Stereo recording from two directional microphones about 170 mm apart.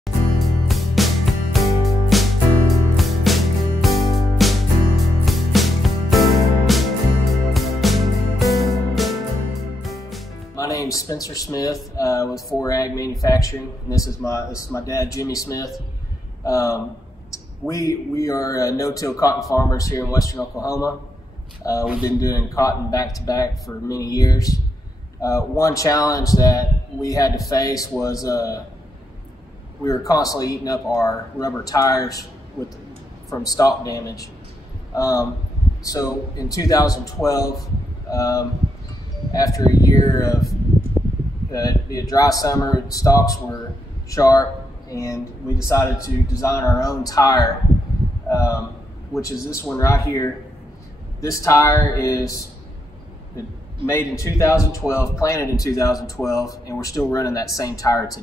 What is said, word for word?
My name's Spencer Smith uh, with four Ag Manufacturing, and this is my this is my dad, Jimmy Smith. Um, we we are uh, no-till cotton farmers here in western Oklahoma. Uh, we've been doing cotton back-to-back for many years. Uh, one challenge that we had to face was uh, we were constantly eating up our rubber tires with from stalk damage. Um, so in two thousand twelve, um, after a year of uh, be a dry summer, stalks were sharp, and we decided to design our own tire, um, which is this one right here. This tire is made in two thousand twelve, planted in two thousand twelve, and we're still running that same tire today.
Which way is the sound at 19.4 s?
20° left (ahead or behind).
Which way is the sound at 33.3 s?
20° left (ahead or behind).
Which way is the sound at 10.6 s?
20° left (ahead or behind).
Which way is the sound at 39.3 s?
20° left (ahead or behind).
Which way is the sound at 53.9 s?
15° left (ahead or behind).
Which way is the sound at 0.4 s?
Centre (ahead or behind).